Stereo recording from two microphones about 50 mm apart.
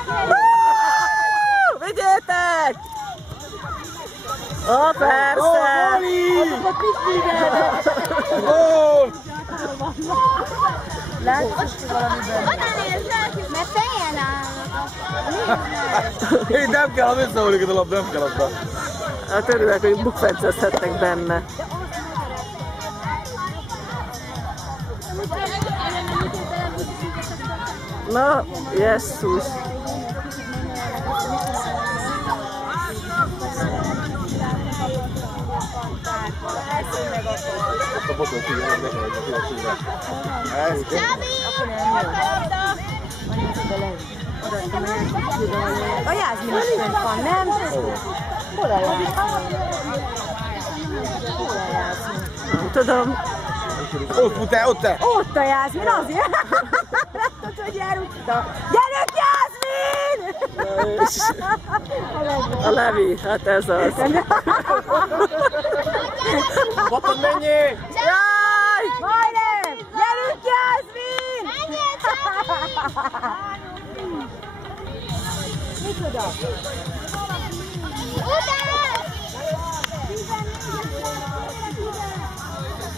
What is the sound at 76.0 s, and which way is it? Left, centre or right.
Speech, left.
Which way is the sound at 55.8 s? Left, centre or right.
Centre.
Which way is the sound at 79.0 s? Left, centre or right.
Centre.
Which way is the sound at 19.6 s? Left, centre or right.
Centre.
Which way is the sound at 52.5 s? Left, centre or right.
Centre.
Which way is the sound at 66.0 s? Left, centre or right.
Left.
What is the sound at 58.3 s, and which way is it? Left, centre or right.
Speech, centre.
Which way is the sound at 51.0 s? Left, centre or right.
Centre.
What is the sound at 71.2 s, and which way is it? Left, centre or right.
Run, right.